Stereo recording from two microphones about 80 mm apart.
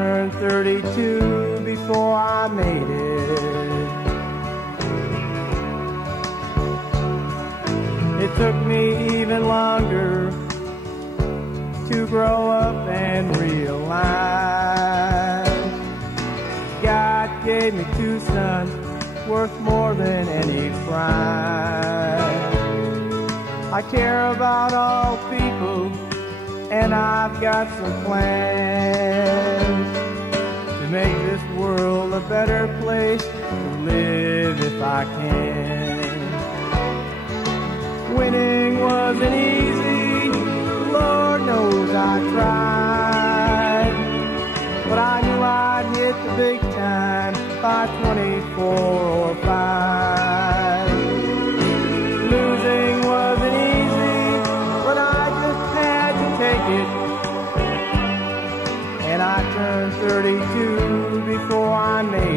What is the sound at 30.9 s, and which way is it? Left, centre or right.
Music, left.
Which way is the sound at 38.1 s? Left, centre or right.
Left.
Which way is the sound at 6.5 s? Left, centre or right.
Left.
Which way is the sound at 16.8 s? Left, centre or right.
Left.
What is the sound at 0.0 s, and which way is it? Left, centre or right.
Music, left.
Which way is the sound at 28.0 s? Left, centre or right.
Left.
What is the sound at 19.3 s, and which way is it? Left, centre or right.
Music, left.